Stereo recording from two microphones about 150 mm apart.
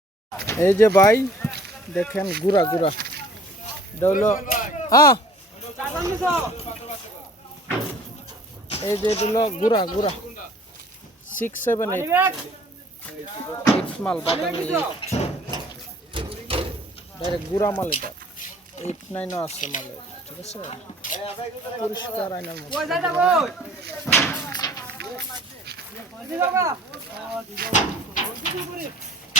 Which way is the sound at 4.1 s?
60° left (ahead or behind).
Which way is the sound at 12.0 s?
15° right (ahead or behind).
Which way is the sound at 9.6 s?
30° left (ahead or behind).